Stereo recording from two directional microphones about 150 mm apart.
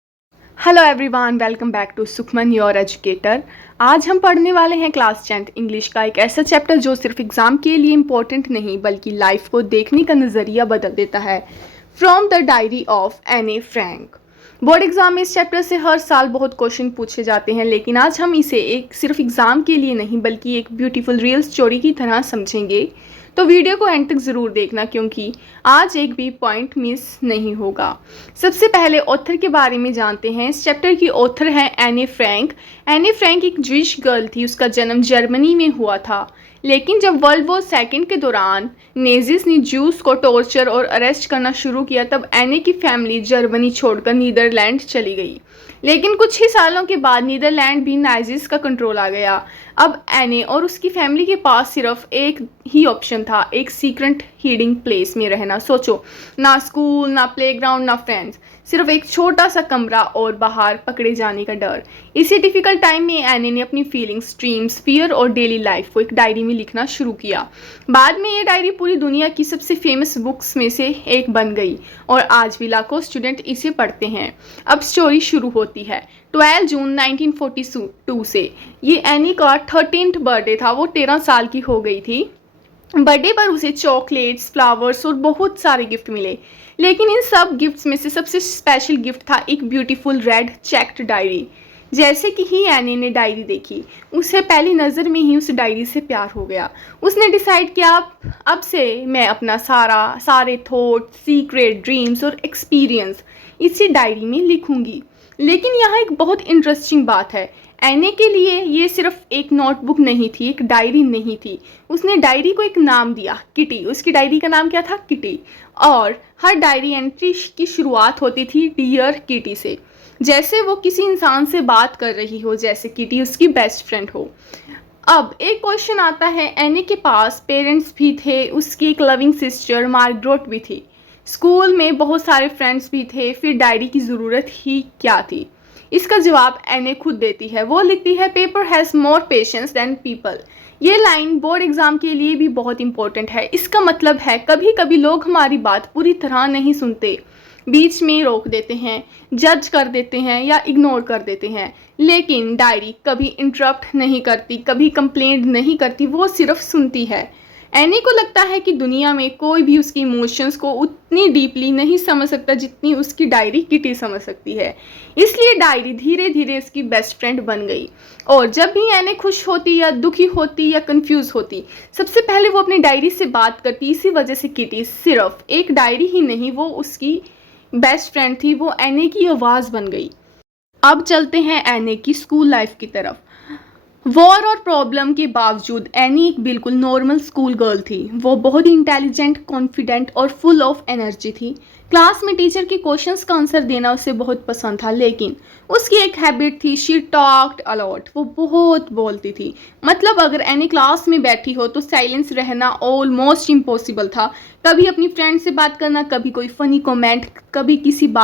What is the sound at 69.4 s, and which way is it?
Speech, 15° left (ahead or behind).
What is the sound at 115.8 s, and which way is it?
A woman's voice, 20° left (ahead or behind).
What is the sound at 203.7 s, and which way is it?
A woman's voice, 20° left (ahead or behind).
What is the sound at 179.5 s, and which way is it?
A woman's voice, 25° left (ahead or behind).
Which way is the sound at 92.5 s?
15° left (ahead or behind).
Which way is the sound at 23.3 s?
10° left (ahead or behind).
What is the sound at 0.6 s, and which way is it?
A woman's voice, 10° left (ahead or behind).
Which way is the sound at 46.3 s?
10° left (ahead or behind).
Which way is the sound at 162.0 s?
30° left (ahead or behind).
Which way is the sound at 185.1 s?
15° left (ahead or behind).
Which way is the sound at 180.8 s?
5° left (ahead or behind).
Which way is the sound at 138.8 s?
10° left (ahead or behind).